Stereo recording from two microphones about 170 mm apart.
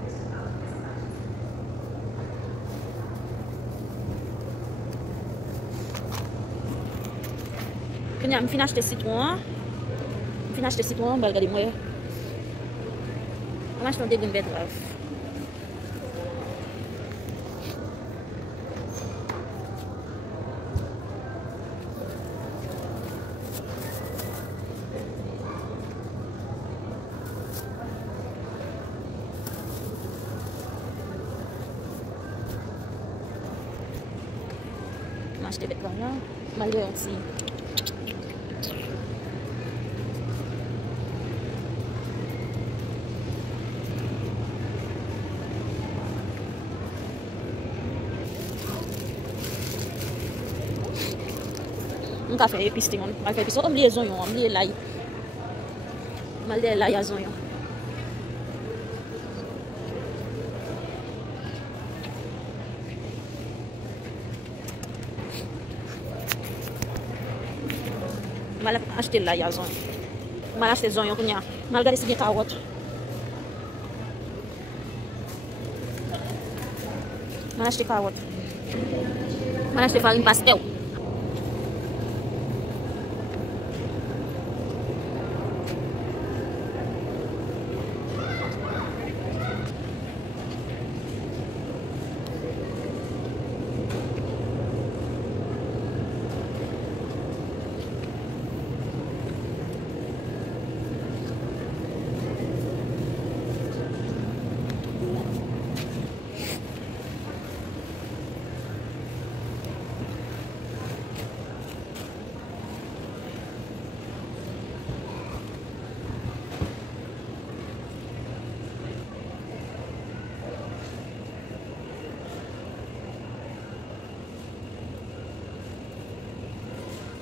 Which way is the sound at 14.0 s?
25° right (ahead or behind).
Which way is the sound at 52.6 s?
10° right (ahead or behind).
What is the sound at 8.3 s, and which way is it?
A woman's voice, 10° right (ahead or behind).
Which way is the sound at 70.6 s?
15° right (ahead or behind).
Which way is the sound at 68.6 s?
15° right (ahead or behind).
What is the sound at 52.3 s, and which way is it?
Speech, 25° right (ahead or behind).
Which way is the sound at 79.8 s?
10° right (ahead or behind).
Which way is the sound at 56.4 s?
5° right (ahead or behind).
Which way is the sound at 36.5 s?
25° right (ahead or behind).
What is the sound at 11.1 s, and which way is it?
Speech, 40° right (ahead or behind).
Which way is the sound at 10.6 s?
15° right (ahead or behind).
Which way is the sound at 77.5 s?
20° right (ahead or behind).